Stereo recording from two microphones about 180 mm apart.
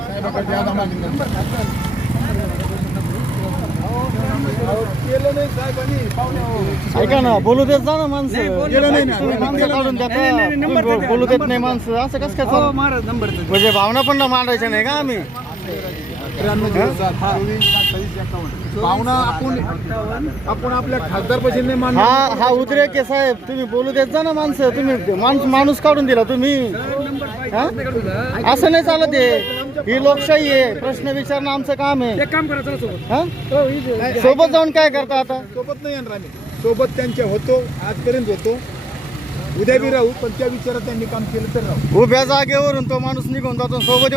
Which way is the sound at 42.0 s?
20° left (ahead or behind).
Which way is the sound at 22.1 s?
15° right (ahead or behind).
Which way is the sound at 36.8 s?
45° left (ahead or behind).